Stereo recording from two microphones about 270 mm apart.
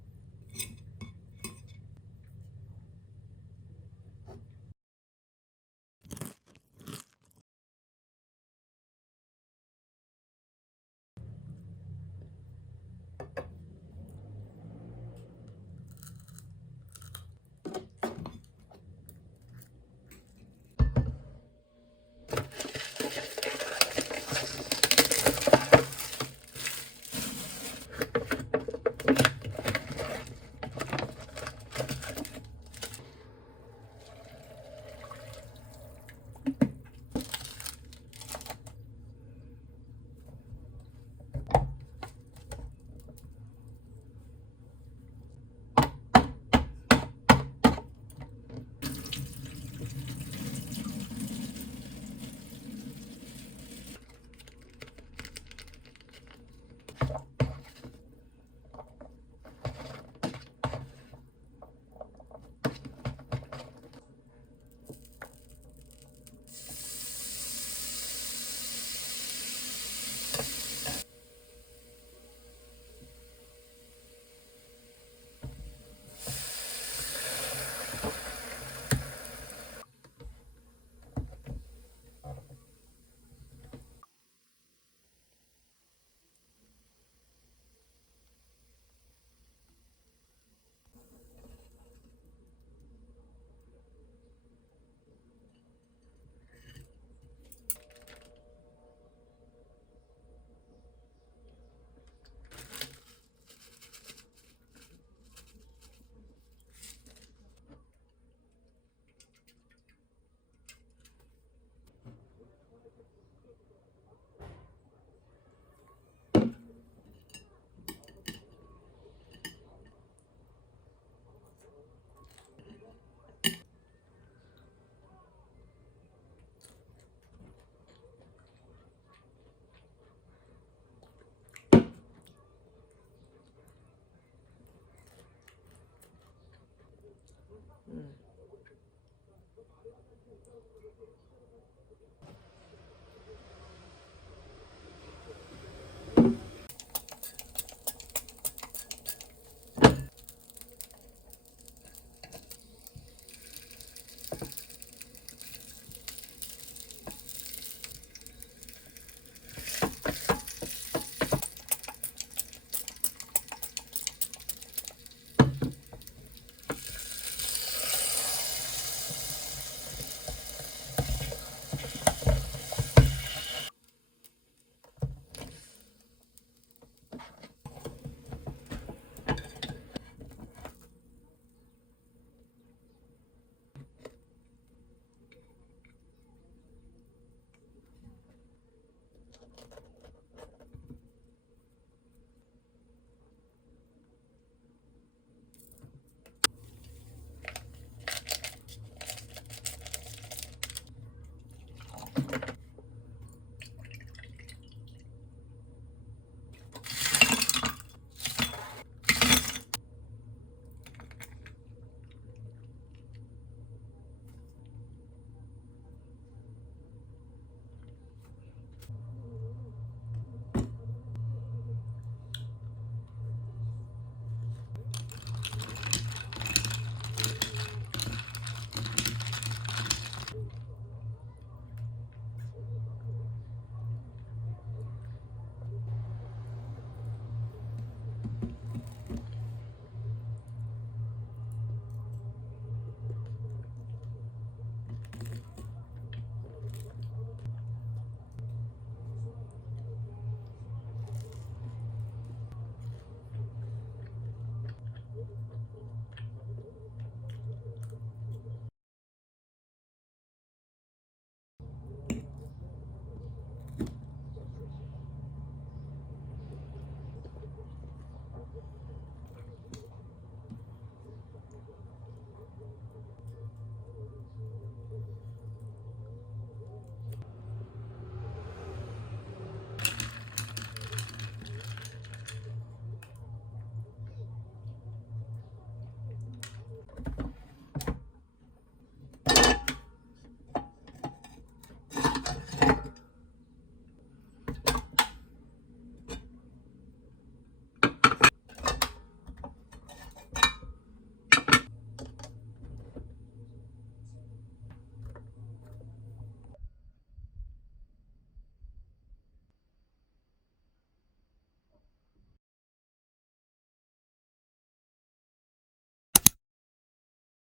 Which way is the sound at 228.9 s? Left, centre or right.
Centre.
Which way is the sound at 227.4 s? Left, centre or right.
Centre.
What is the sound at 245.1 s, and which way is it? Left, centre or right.
Music, centre.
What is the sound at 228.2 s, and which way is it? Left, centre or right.
Computer keyboard, centre.